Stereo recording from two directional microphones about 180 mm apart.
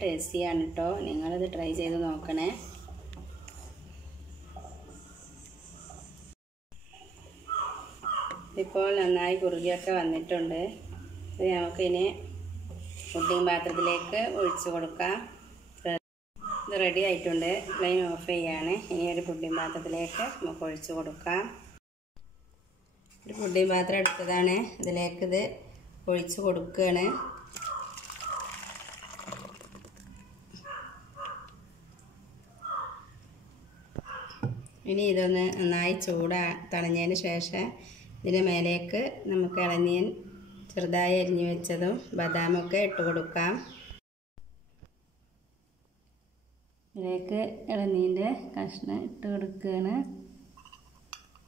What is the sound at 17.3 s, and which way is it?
Speech, 5° left (ahead or behind).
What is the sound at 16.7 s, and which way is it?
Speech, 5° left (ahead or behind).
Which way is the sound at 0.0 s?
Centre (ahead or behind).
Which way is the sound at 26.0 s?
45° left (ahead or behind).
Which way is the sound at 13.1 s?
5° left (ahead or behind).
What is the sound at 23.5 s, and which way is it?
Cutlery, 50° left (ahead or behind).